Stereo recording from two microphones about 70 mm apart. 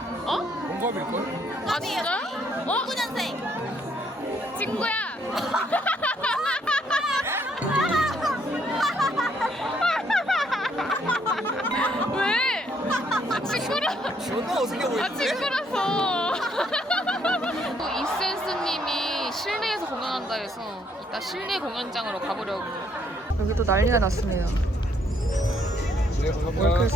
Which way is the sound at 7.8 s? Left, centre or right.
Centre.